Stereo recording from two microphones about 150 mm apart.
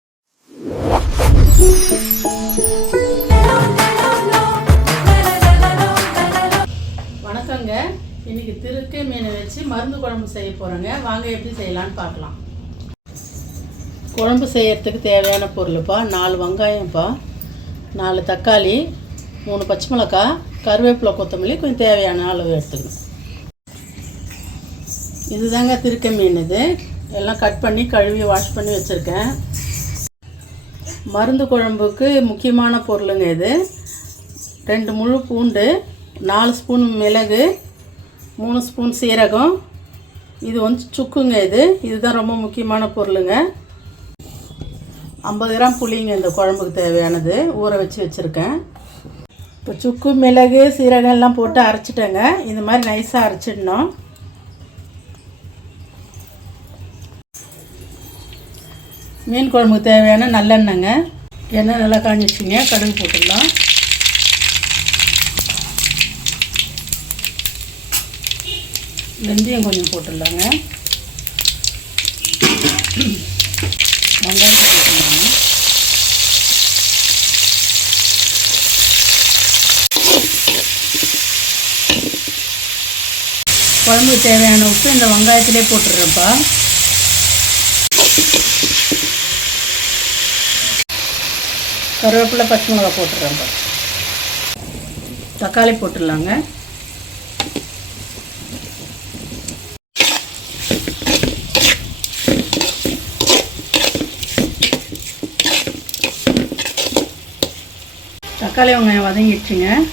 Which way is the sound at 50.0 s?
15° left (ahead or behind).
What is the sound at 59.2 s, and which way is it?
A woman's voice, 15° left (ahead or behind).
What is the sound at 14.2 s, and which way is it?
Speech, 30° left (ahead or behind).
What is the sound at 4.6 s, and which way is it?
Music, centre (ahead or behind).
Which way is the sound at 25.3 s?
25° left (ahead or behind).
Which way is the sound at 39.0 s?
10° left (ahead or behind).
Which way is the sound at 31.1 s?
20° left (ahead or behind).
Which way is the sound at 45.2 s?
20° left (ahead or behind).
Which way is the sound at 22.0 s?
30° left (ahead or behind).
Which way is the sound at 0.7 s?
Centre (ahead or behind).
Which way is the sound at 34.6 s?
15° left (ahead or behind).